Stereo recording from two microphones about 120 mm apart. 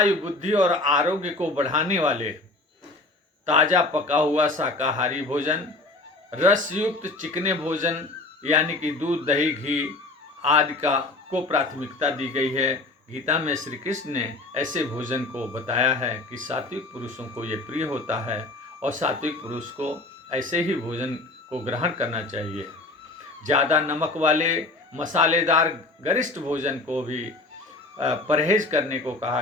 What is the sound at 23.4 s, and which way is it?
A man's voice, 80° right.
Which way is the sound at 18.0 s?
80° right.